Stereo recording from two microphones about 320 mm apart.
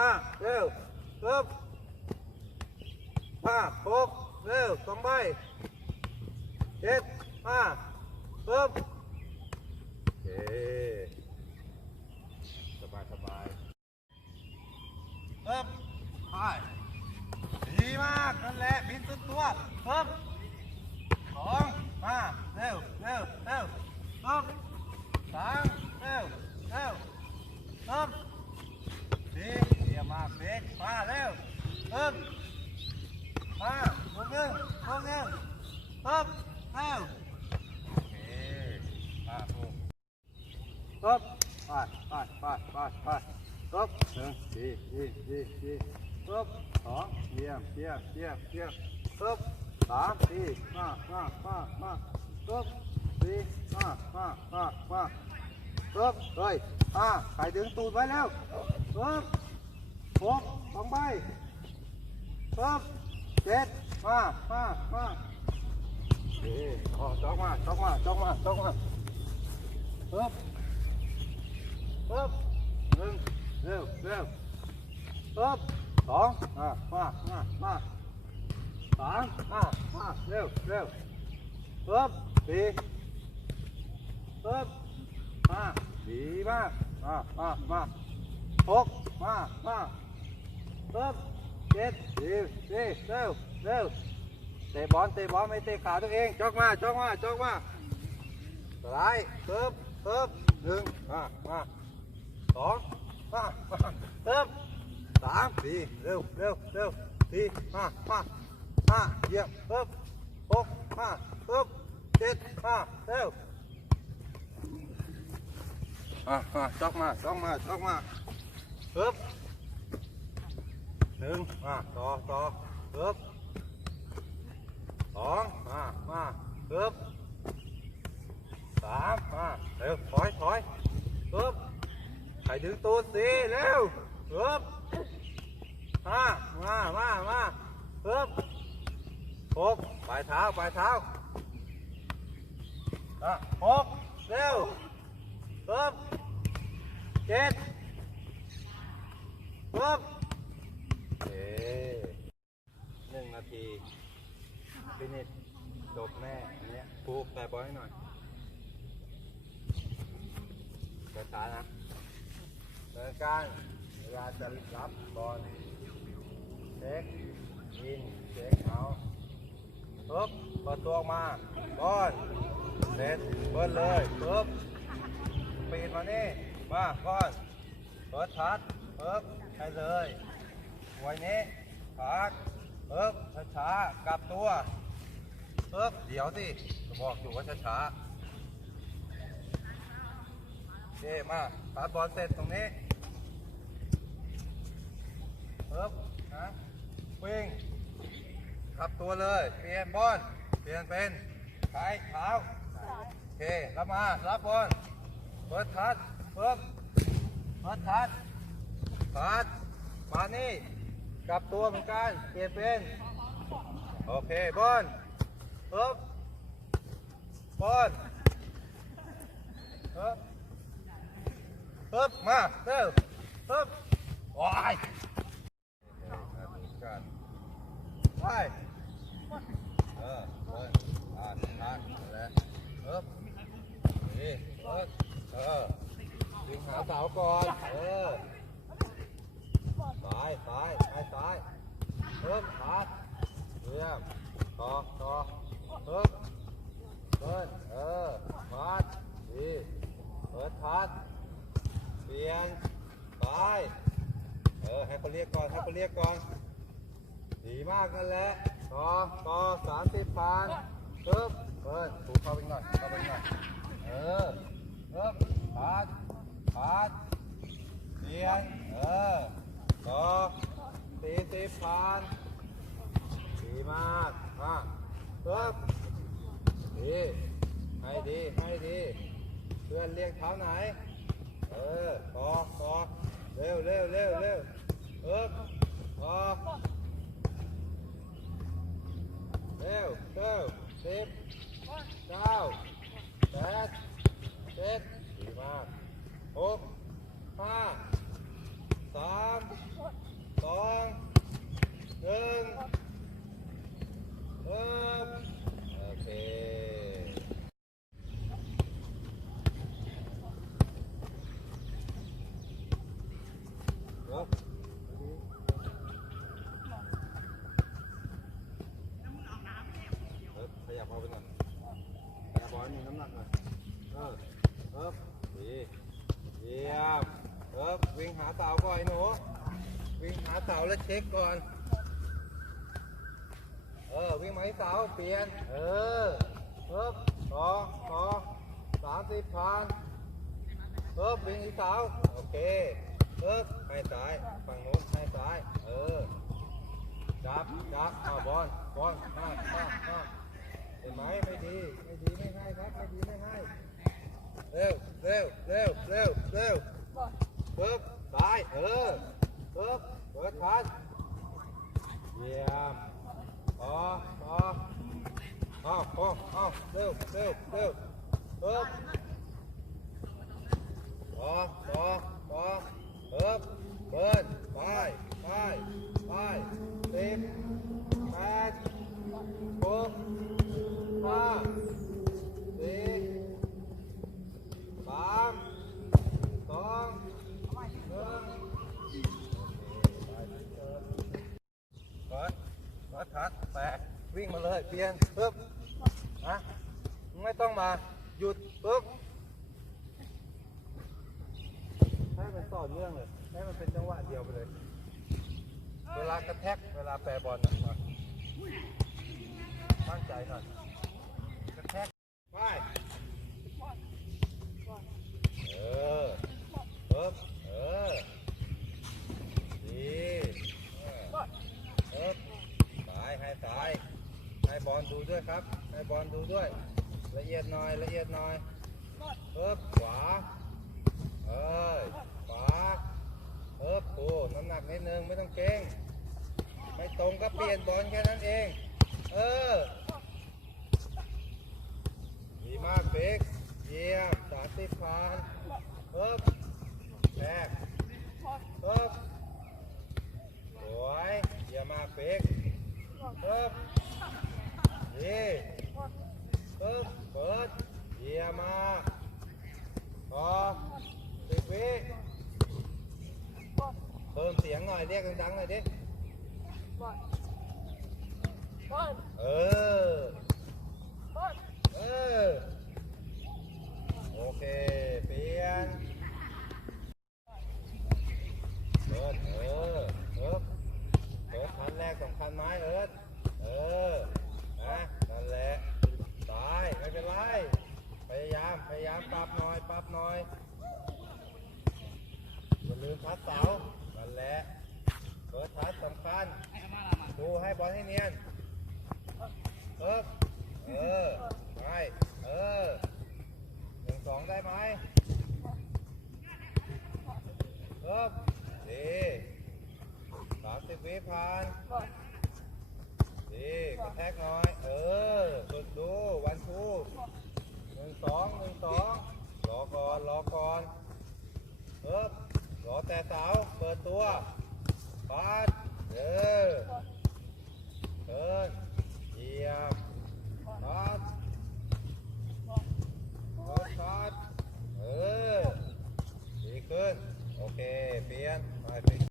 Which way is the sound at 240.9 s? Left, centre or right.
Centre.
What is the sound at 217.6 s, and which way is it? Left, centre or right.
Speech, centre.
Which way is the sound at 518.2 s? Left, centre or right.
Left.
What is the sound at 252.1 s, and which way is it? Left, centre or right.
Speech, centre.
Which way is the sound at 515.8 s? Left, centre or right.
Left.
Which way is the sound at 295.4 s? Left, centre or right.
Centre.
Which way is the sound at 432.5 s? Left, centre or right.
Left.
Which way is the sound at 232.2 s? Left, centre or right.
Centre.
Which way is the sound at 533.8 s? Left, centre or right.
Left.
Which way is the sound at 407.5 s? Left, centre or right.
Right.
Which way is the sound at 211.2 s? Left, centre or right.
Centre.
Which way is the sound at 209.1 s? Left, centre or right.
Centre.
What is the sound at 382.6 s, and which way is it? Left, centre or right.
Mantra, centre.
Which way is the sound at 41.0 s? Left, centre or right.
Centre.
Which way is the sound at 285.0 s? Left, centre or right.
Left.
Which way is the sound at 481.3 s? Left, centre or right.
Left.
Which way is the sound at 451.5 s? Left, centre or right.
Left.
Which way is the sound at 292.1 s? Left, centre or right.
Centre.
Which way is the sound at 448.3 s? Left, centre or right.
Centre.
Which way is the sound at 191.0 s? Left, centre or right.
Centre.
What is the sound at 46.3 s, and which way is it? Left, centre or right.
Basketball bounce, centre.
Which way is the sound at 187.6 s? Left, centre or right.
Centre.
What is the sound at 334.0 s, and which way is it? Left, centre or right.
Speech, left.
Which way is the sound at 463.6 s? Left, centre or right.
Centre.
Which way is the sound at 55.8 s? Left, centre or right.
Centre.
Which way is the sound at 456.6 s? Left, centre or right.
Left.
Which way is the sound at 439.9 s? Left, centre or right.
Centre.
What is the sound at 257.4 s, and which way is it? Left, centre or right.
Speech, left.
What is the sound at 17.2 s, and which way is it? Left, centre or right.
Clip-clop, centre.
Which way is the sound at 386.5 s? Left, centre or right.
Centre.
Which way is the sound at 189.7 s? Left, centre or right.
Right.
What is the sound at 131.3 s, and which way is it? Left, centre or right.
Basketball bounce, centre.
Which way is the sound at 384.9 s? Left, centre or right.
Centre.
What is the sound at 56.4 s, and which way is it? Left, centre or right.
Speech, centre.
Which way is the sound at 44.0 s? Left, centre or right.
Centre.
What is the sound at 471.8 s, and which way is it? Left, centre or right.
Chop, left.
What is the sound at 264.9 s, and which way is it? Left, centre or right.
Basketball bounce, left.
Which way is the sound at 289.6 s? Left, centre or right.
Left.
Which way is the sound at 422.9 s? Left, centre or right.
Left.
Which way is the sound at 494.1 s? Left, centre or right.
Left.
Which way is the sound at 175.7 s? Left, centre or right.
Centre.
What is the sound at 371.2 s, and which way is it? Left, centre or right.
Speech, left.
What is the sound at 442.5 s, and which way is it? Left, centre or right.
Speech, left.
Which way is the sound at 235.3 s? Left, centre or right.
Left.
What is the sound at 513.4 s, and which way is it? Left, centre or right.
Speech, left.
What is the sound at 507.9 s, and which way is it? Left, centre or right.
Speech, left.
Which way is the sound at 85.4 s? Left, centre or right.
Centre.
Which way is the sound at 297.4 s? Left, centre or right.
Centre.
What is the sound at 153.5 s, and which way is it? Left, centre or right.
Speech, centre.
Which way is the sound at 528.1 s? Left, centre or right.
Left.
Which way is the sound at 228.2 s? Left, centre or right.
Centre.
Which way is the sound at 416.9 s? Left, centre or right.
Centre.